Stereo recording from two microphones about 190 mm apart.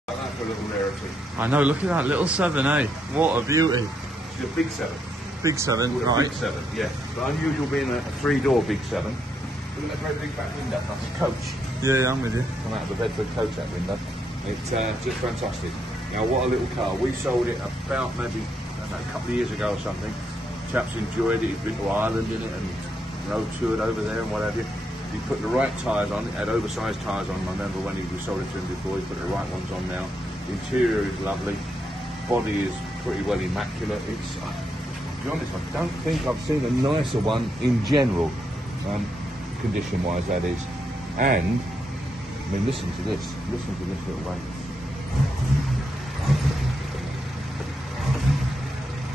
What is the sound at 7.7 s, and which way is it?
Speech, centre (ahead or behind).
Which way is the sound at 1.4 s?
10° right (ahead or behind).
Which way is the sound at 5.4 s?
15° right (ahead or behind).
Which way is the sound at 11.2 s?
15° right (ahead or behind).